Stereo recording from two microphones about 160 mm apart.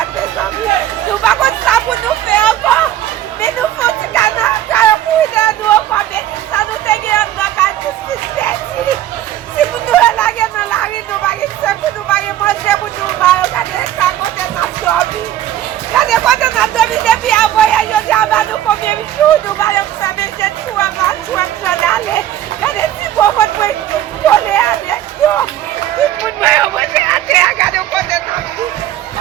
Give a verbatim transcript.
Não vai acontecer por no ferro, nem no fundo de cara cuidando, a benção não tem dinheiro na casa de sucesso. Se não é lá, não é lá, não vai ser, não vai manter muito mal. Cadê essa condenação? Cadê a condenação? Me deve a mãe, eu já não comi tudo, mas eu preciso mexer de sua mão, sua jornada. Cadê esse povo que foi escolher a minha? E por meio, você até a cadê o condenação?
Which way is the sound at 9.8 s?
10° left (ahead or behind).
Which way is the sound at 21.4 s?
15° left (ahead or behind).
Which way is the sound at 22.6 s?
15° left (ahead or behind).